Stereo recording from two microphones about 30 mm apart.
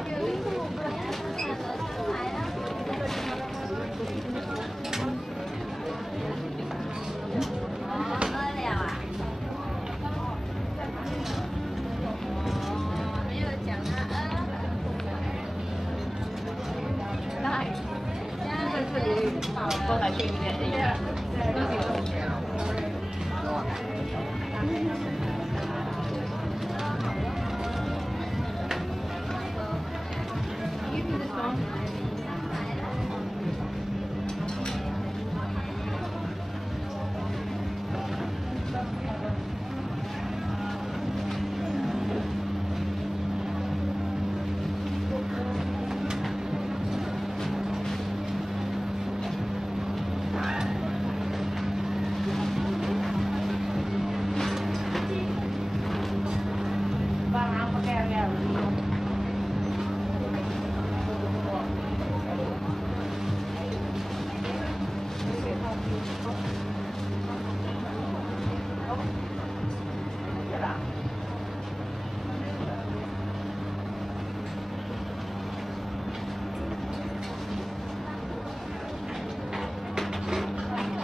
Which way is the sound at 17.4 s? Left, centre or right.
Centre.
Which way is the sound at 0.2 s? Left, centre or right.
Centre.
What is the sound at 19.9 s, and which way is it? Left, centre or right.
Music, centre.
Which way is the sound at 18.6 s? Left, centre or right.
Centre.